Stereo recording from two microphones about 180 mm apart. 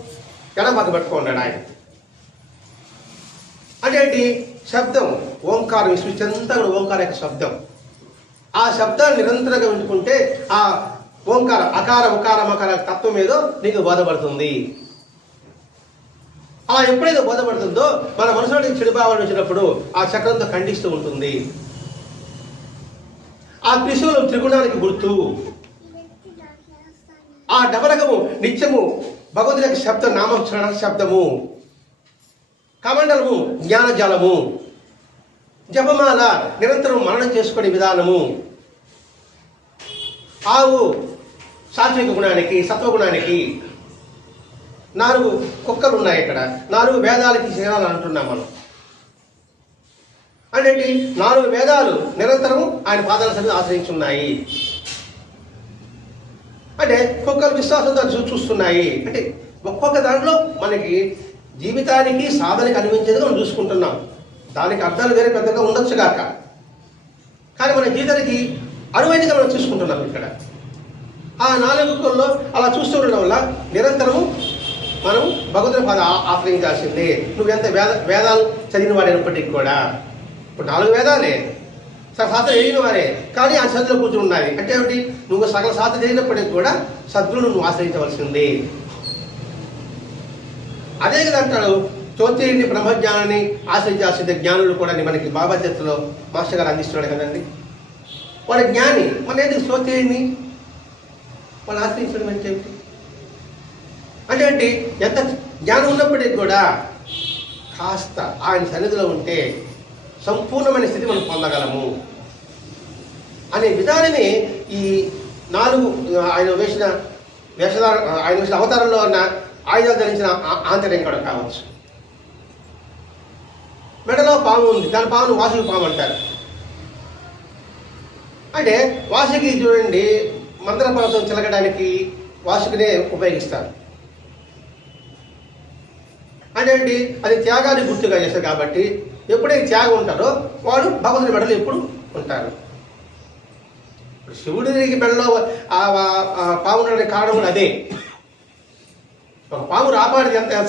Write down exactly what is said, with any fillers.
వెనక పక్క పెట్టుకున్నాడు ఆయన. అదేంటి శబ్దం, ఓంకారం, ఈ సృష్టి అంతా కూడా ఓంకారం యొక్క శబ్దం. ఆ శబ్దాన్ని నిరంతరంగా వింటుకుంటే ఆ ఓంకార అకార ఉకార మకార తత్వం ఏదో నీకు బోధపడుతుంది. అలా ఎప్పుడైతే బోధపడుతుందో మన మనసులో చెడు భావాలు వచ్చినప్పుడు ఆ చక్రంతో ఖండిస్తూ ఉంటుంది. ఆ త్రిశూలం త్రిగుణానికి గుర్తు. ఆ డబరకము నిత్యము భగవంతుని యొక్క శబ్ద నామోచ్చరణ శబ్దము. కమండలము జ్ఞానజాలము. జపమాల నిరంతరం మననం చేసుకునే విధానము. ఆవు సాత్విక గుణానికి సత్వగుణానికి. నాలుగు కుక్కలు ఉన్నాయి ఇక్కడ, నాలుగు వేదాలకి చేయాలని అంటున్నాం మనం. అంటే నాలుగు వేదాలు నిరంతరం ఆయన పాదాల సన్నిధిని ఆశ్రయించున్నాయి. అంటే కుక్కలు విశ్వాసంతో చూ చూస్తున్నాయి అంటే ఒక్కొక్క దాంట్లో మనకి జీవితానికి సాధనకి అనిపించేది మనం చూసుకుంటున్నాం. దానికి అర్థాలు వేరే పెద్దగా ఉండొచ్చు కాక, కానీ మన జీవితానికి అనువైనగా మనం చూసుకుంటున్నాం. ఇక్కడ ఆ నాలుగు కుక్కల్లో అలా చూస్తూ ఉండడం వల్ల నిరంతరము మనం భగవంతుని పాద ఆశ్రయించాల్సిందే. నువ్వెంత వేద వేదాలు చదివిన వాడైనప్పటికీ కూడా. ఇప్పుడు నాలుగు వేదాలే శాస్త్రం చదివిన వారే, కానీ ఆ సద్గులో కూర్చుని ఉండాలి. అంటే ఏమిటి, నువ్వు సకల శాస్త్రం చదివినప్పటికీ కూడా సద్గురును నువ్వు ఆశ్రయించవలసిందే. అదే కదా అంటాడు, చోత్రిని బ్రహ్మజ్ఞానాన్ని ఆశ్రయించాల్సిందే. జ్ఞానులు కూడా మనకి బాబా చర్చలో మాస్టర్ గారు అందిస్తున్నాడు కదండి. వాడు జ్ఞాని, మన ఎందుకు చోత్రిని వాళ్ళు ఆశ్రయించడం అంటే ఏమిటి అంటే ఏంటి, ఎంత జ్ఞానం ఉన్నప్పటికీ కూడా కాస్త ఆయన సన్నిధిలో ఉంటే సంపూర్ణమైన స్థితి మనం పొందగలము అనే విధానమే ఈ నాలుగు ఆయన వేసిన వేషధార ఆయన వేసిన అవతారంలో ఉన్న ఆయుధాలు ధరించిన ఆంతర్యం కూడా కావచ్చు. మెడలో పాము ఉంది, దాని పామును వాసుకి పాము అంటారు. అంటే వాసుకి చూడండి మంత్ర పర్వతం చిలకడానికి వాసుకినే ఉపయోగిస్తారు. అంటే ఏంటి, అది త్యాగాన్ని గుర్తుగా చేస్తారు. కాబట్టి ఎప్పుడైతే త్యాగం ఉంటారో వాడు భగవంతుని మెడలు ఎప్పుడు ఉంటారు. శివుడికి మెడలో పాము ఉండడానికి కారణం కూడా అదే. ఒక పాము రాపాడిది ఎంత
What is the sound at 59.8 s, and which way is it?
A man's voice, centre (ahead or behind).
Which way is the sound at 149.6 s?
5° right (ahead or behind).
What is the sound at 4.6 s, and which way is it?
A man's voice, centre (ahead or behind).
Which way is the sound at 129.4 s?
Centre (ahead or behind).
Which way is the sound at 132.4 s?
Centre (ahead or behind).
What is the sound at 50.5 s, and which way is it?
A man's voice, centre (ahead or behind).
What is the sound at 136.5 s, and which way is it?
A man's voice, centre (ahead or behind).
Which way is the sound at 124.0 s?
Centre (ahead or behind).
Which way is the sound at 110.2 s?
Centre (ahead or behind).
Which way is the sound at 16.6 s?
5° right (ahead or behind).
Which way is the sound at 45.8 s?
Centre (ahead or behind).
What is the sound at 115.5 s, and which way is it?
A man's voice, centre (ahead or behind).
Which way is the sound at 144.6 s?
Centre (ahead or behind).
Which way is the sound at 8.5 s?
Centre (ahead or behind).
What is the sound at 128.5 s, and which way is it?
A woman's voice, centre (ahead or behind).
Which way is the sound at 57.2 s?
Centre (ahead or behind).